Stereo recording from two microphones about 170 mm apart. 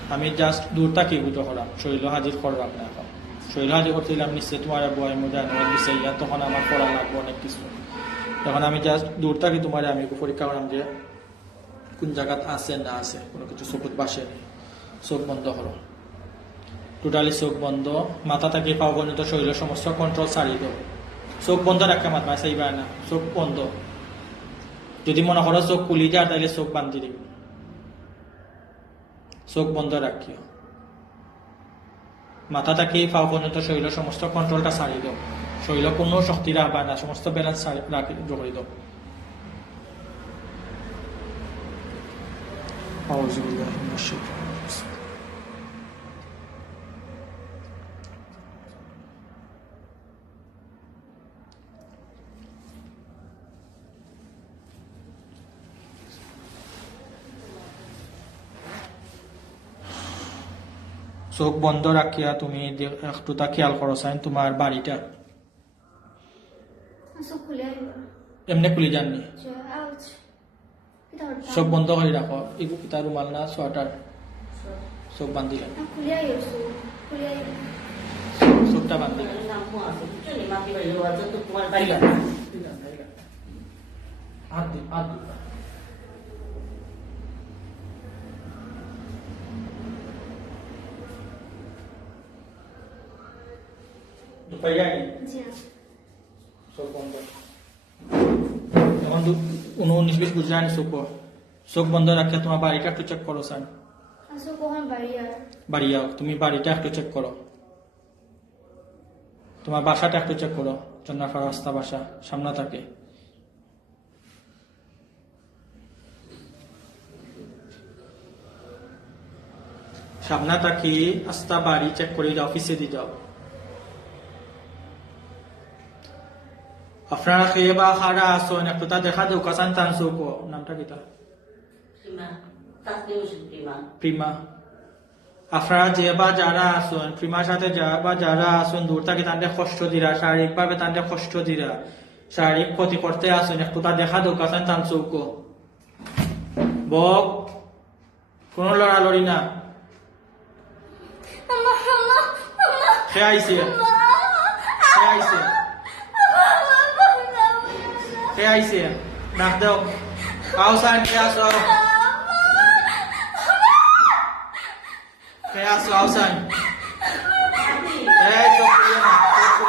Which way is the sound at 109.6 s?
30° left (ahead or behind).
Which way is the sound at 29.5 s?
30° left (ahead or behind).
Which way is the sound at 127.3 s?
20° left (ahead or behind).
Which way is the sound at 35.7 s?
35° left (ahead or behind).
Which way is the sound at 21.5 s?
30° left (ahead or behind).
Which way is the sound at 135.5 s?
15° left (ahead or behind).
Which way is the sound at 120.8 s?
20° left (ahead or behind).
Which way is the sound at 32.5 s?
25° left (ahead or behind).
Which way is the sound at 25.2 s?
30° left (ahead or behind).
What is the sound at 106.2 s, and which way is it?
A man's voice, 30° left (ahead or behind).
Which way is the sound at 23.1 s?
30° left (ahead or behind).